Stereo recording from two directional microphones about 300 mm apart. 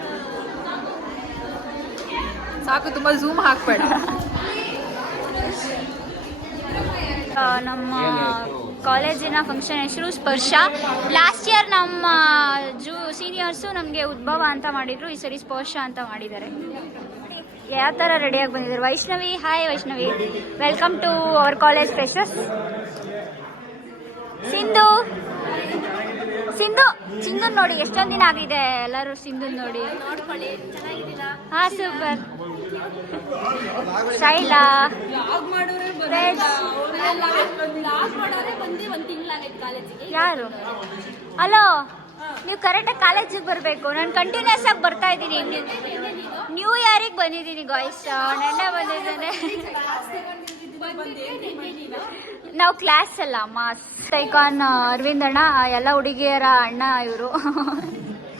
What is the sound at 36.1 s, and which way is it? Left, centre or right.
A woman's voice, centre.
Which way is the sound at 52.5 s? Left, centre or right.
Centre.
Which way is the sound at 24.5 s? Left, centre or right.
Centre.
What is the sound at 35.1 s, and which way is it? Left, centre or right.
A woman's voice, left.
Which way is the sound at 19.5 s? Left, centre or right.
Centre.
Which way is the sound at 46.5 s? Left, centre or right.
Centre.